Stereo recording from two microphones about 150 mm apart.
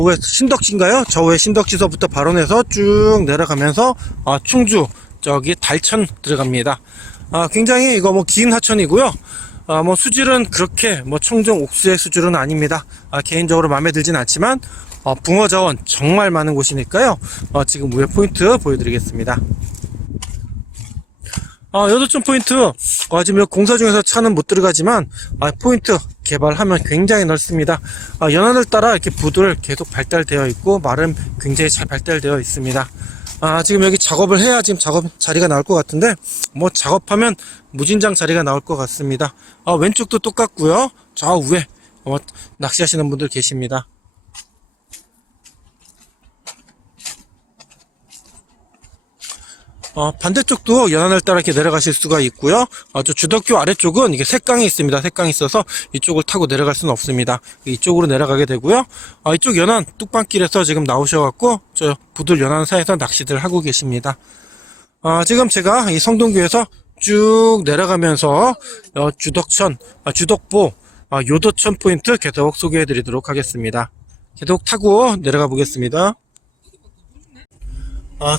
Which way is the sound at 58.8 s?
15° right (ahead or behind).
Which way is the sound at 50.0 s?
30° right (ahead or behind).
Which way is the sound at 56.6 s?
20° right (ahead or behind).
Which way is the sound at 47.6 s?
5° left (ahead or behind).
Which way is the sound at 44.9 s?
Centre (ahead or behind).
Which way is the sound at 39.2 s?
10° right (ahead or behind).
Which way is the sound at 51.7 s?
25° right (ahead or behind).